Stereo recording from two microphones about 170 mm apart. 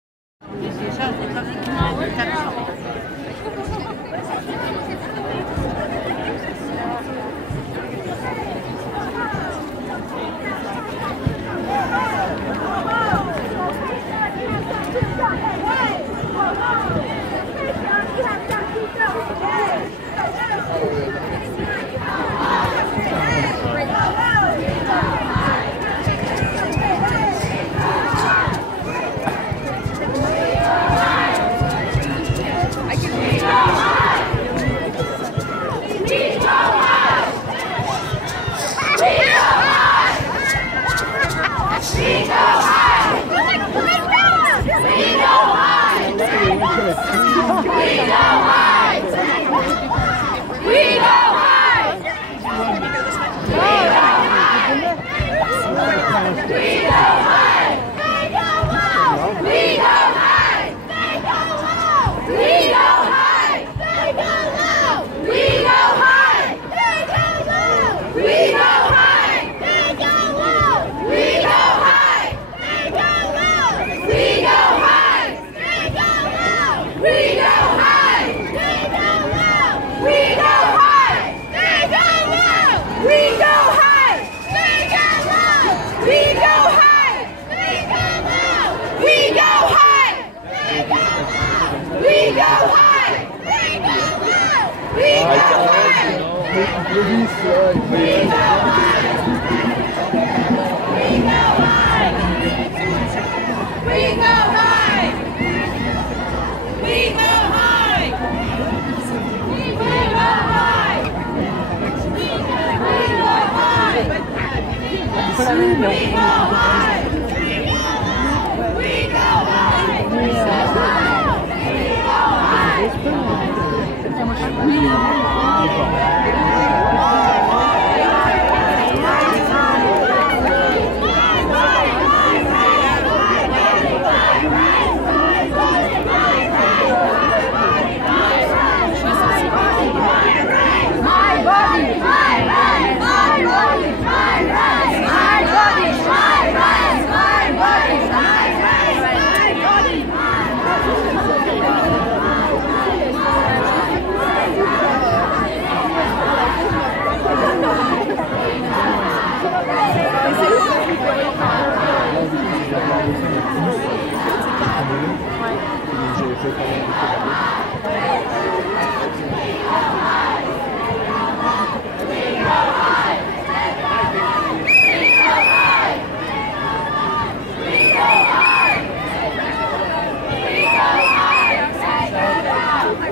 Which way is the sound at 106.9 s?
55° right (ahead or behind).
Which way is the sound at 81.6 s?
55° right (ahead or behind).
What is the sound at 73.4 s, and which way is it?
Run, 45° right (ahead or behind).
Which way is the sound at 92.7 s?
55° right (ahead or behind).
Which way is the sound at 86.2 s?
65° right (ahead or behind).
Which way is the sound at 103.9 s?
65° right (ahead or behind).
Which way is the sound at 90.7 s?
55° right (ahead or behind).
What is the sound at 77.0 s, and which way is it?
Battle cry, 60° right (ahead or behind).